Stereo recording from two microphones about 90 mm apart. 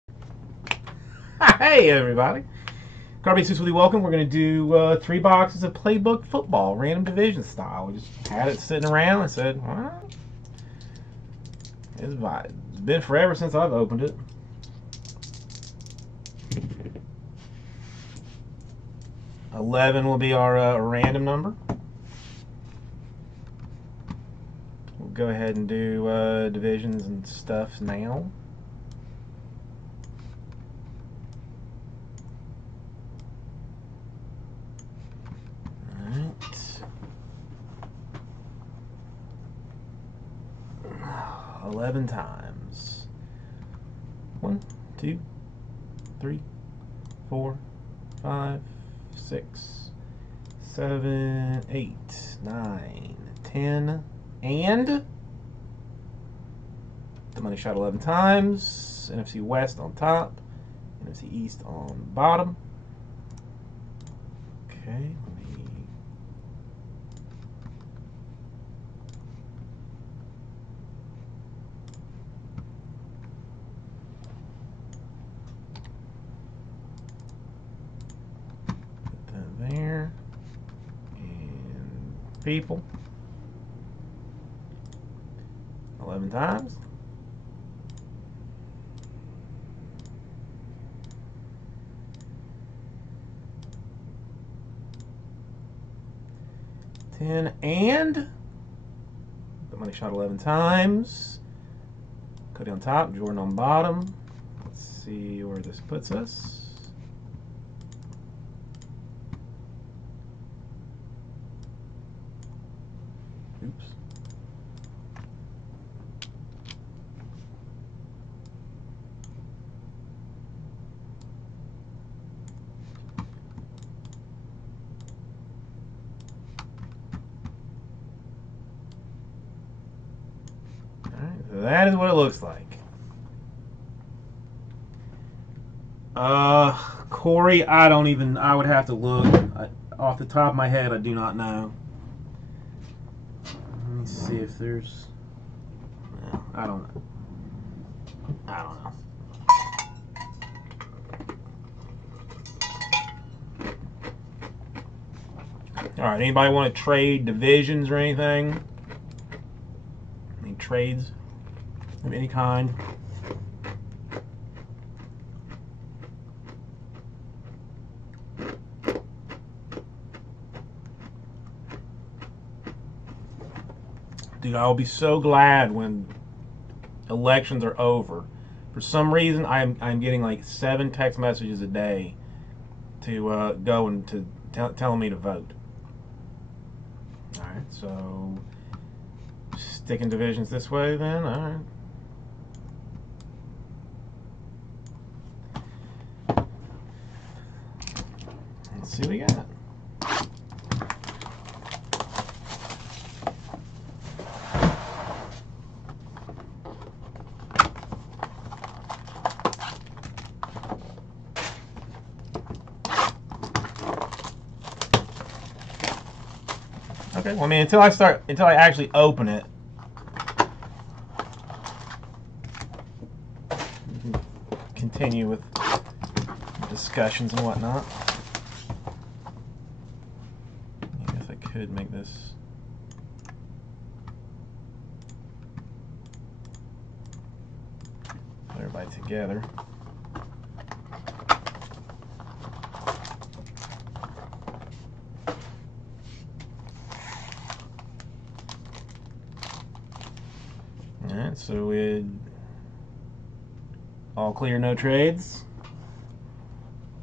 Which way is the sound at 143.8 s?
35° right (ahead or behind).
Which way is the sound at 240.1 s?
10° left (ahead or behind).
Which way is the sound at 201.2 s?
10° left (ahead or behind).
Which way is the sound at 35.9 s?
20° right (ahead or behind).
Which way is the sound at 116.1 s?
15° left (ahead or behind).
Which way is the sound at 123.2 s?
Centre (ahead or behind).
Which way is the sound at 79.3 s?
20° right (ahead or behind).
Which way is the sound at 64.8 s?
20° right (ahead or behind).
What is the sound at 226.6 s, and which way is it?
Speech, 15° right (ahead or behind).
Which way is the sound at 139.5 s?
40° right (ahead or behind).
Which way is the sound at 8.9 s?
15° right (ahead or behind).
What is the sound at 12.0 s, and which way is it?
Speech, 15° right (ahead or behind).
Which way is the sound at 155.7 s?
20° right (ahead or behind).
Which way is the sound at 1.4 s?
25° right (ahead or behind).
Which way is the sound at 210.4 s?
10° left (ahead or behind).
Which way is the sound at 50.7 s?
20° right (ahead or behind).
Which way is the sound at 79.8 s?
25° right (ahead or behind).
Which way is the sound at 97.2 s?
25° right (ahead or behind).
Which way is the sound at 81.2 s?
20° right (ahead or behind).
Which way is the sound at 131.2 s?
20° right (ahead or behind).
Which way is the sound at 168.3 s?
30° right (ahead or behind).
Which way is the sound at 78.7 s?
Centre (ahead or behind).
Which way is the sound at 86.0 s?
25° right (ahead or behind).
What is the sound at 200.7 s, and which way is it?
Typing, 10° left (ahead or behind).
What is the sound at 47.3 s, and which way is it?
Speech, 20° right (ahead or behind).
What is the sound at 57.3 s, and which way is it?
Speech, 25° right (ahead or behind).